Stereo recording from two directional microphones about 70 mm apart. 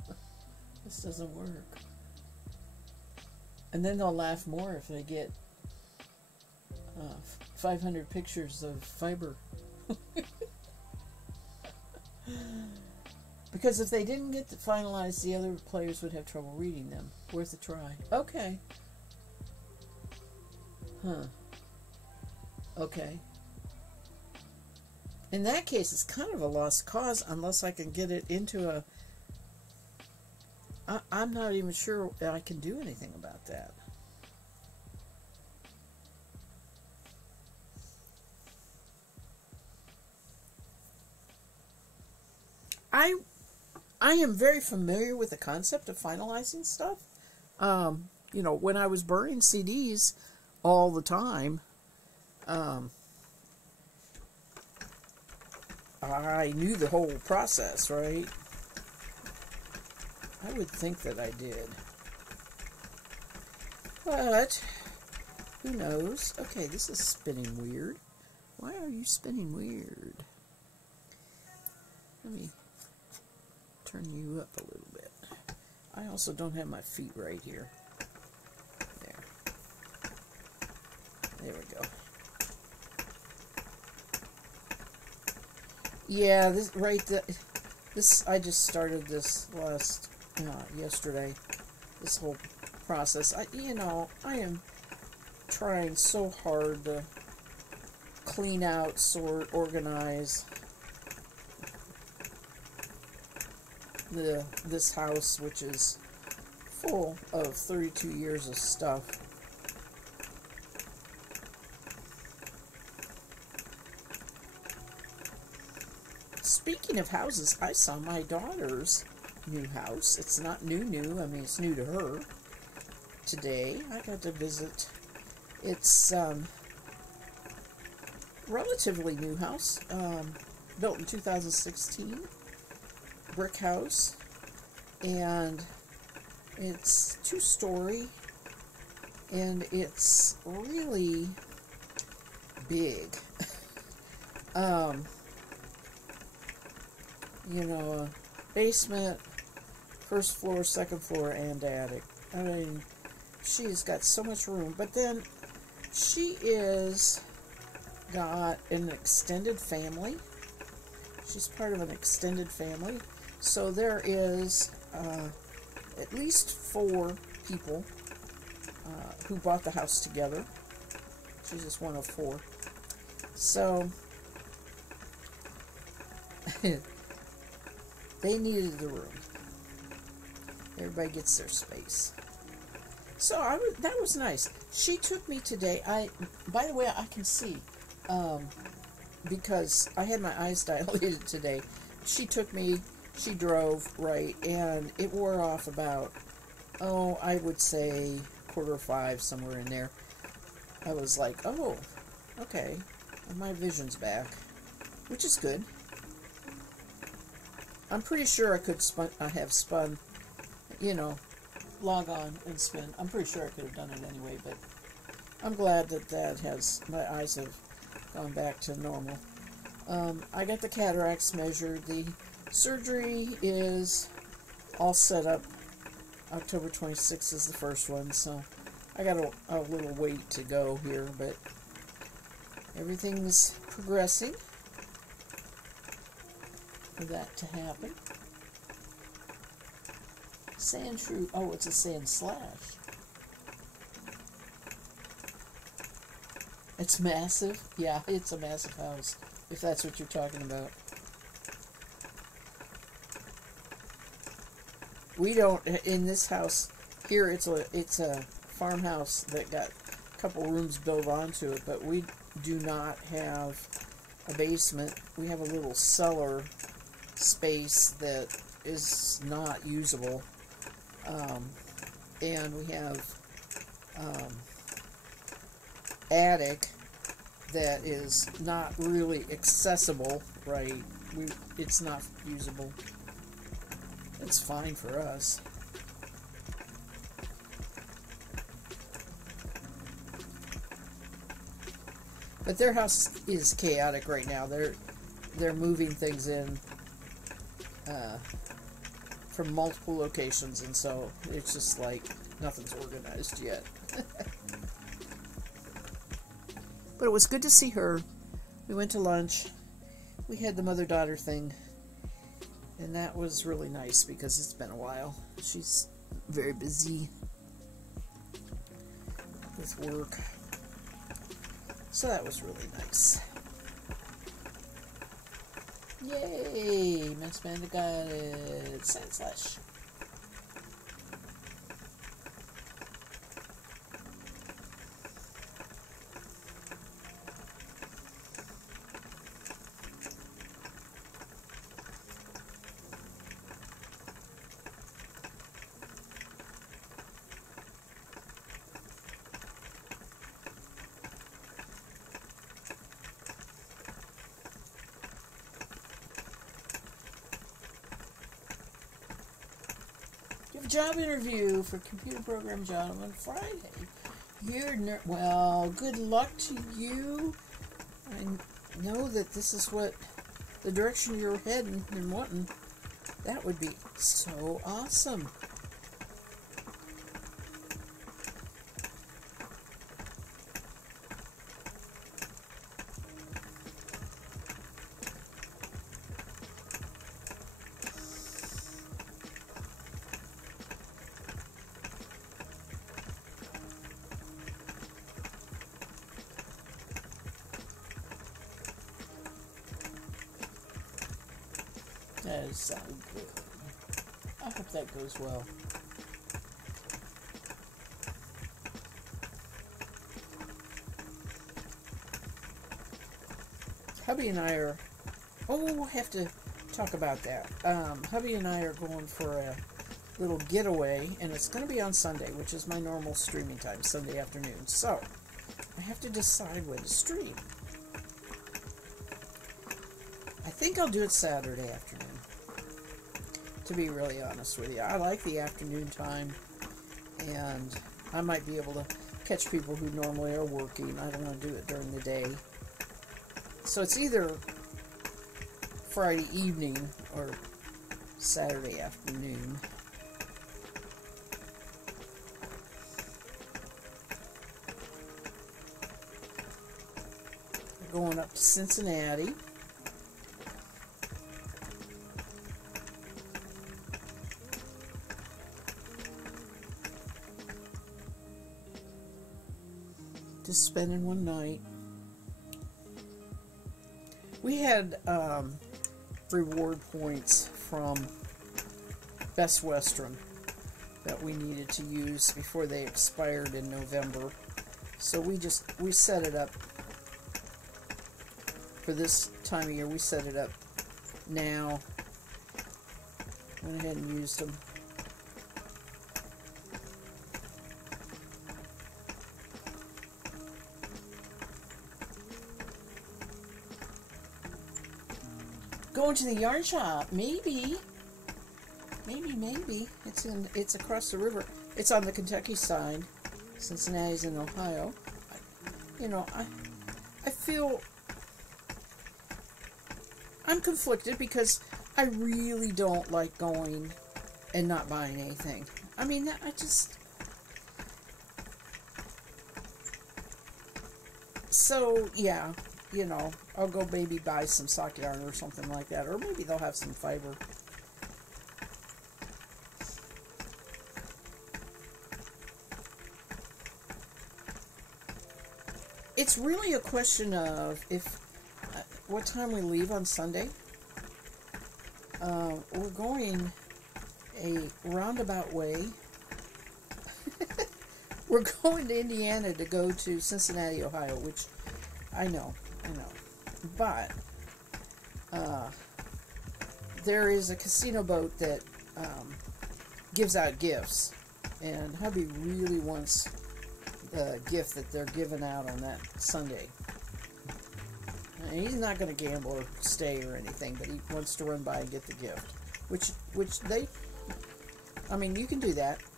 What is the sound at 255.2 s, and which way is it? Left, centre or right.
Speech, right.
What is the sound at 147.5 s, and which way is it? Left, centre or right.
Speech, right.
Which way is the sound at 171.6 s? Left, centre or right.
Right.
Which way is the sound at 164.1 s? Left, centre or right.
Right.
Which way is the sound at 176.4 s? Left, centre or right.
Right.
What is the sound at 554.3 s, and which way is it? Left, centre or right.
Speech, right.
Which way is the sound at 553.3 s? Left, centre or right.
Left.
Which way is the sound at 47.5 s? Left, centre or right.
Right.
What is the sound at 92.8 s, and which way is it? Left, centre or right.
Speech, right.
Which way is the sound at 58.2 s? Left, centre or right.
Left.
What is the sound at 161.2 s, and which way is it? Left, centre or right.
Speech, right.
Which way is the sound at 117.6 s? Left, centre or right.
Right.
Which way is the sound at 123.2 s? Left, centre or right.
Right.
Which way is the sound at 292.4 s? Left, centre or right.
Right.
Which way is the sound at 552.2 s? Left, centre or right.
Right.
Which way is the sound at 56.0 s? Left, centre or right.
Right.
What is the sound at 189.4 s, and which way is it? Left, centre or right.
Speech, right.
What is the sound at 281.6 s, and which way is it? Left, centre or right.
Speech, right.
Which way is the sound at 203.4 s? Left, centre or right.
Right.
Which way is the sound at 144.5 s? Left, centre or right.
Right.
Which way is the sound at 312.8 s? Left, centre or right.
Right.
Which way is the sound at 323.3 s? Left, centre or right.
Left.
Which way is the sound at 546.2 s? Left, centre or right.
Right.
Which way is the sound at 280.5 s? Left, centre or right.
Right.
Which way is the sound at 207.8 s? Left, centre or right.
Right.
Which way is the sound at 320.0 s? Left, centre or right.
Right.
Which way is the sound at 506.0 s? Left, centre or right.
Right.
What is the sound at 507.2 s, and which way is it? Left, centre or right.
Speech, right.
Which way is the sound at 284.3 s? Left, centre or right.
Right.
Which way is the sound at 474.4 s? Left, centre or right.
Right.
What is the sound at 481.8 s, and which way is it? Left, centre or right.
Speech, right.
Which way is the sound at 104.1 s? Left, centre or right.
Right.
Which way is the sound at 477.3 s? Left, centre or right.
Right.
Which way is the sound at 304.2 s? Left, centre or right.
Right.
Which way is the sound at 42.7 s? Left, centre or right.
Right.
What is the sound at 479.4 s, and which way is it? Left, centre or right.
Speech, right.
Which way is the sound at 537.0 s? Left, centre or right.
Right.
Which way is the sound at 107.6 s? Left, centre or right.
Right.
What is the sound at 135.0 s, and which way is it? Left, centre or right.
Speech, right.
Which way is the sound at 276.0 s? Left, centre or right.
Right.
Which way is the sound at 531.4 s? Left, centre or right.
Right.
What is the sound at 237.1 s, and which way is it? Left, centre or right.
Speech, right.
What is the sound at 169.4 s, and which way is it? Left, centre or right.
A woman's voice, right.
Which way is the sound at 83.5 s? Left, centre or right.
Left.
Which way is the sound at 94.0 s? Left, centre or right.
Right.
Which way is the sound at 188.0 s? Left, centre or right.
Right.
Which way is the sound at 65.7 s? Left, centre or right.
Right.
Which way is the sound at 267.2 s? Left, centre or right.
Right.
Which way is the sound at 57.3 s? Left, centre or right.
Right.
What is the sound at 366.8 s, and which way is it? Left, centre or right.
Speech, right.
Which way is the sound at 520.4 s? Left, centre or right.
Right.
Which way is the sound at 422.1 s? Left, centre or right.
Right.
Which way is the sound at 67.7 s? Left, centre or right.
Right.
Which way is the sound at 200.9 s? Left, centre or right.
Right.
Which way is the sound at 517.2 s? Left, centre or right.
Right.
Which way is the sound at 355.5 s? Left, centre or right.
Left.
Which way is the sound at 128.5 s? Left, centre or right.
Right.